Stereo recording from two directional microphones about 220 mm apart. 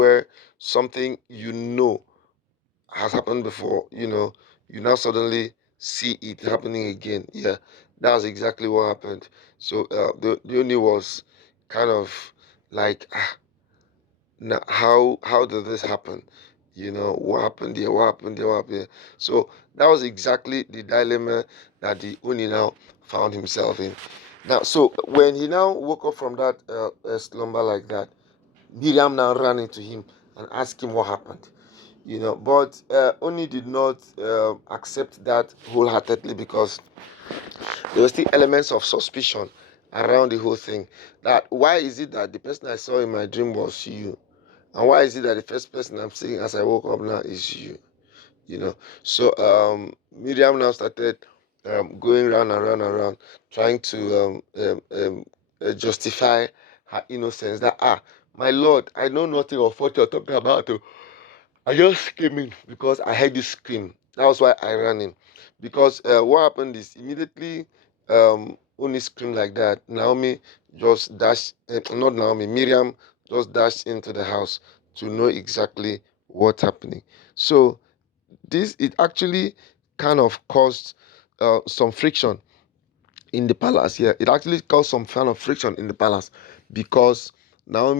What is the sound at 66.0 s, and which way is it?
Speech, 40° left (ahead or behind).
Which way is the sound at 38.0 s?
35° left (ahead or behind).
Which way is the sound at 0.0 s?
45° left (ahead or behind).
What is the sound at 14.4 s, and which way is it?
Speech, 45° left (ahead or behind).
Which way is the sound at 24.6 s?
10° left (ahead or behind).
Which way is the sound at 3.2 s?
45° left (ahead or behind).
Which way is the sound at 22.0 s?
45° left (ahead or behind).